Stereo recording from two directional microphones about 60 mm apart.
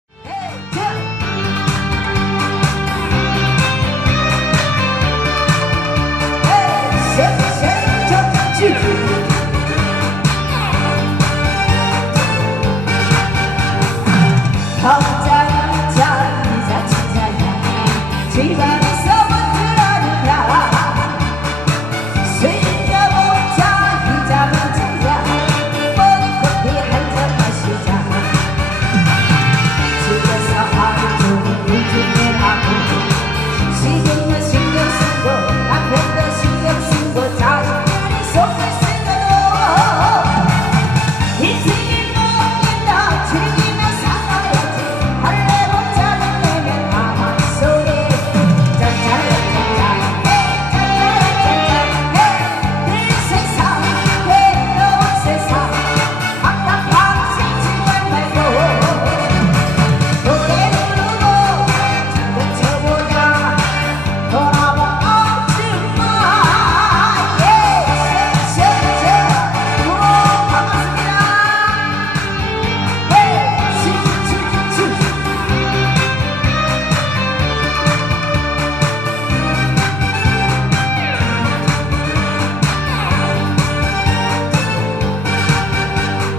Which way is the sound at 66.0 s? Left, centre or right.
Left.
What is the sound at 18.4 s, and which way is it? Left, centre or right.
Music, left.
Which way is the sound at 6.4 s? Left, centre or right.
Left.